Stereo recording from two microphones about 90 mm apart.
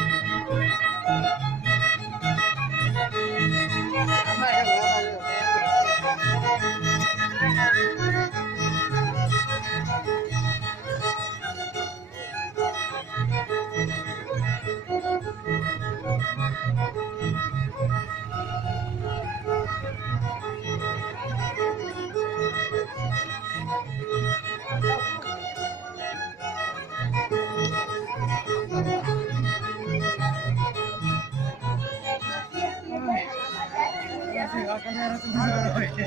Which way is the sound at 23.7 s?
30° left (ahead or behind).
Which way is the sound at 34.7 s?
40° left (ahead or behind).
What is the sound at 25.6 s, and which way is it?
Music, 30° left (ahead or behind).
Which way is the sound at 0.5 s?
10° left (ahead or behind).